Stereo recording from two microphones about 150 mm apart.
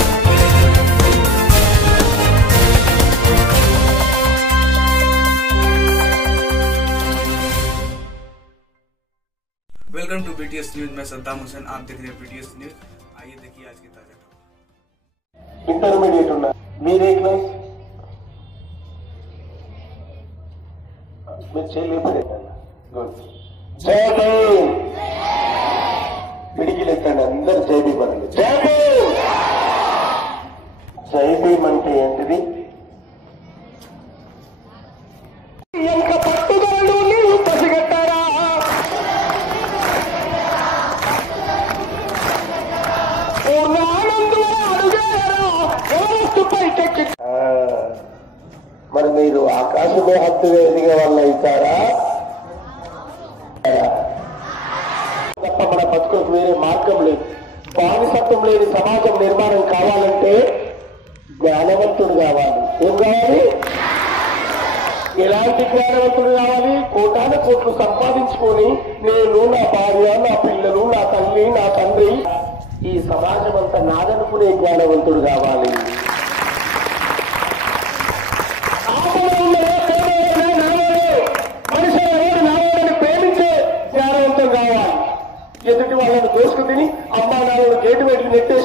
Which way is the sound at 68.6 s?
40° right (ahead or behind).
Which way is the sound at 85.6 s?
45° right (ahead or behind).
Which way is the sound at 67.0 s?
50° right (ahead or behind).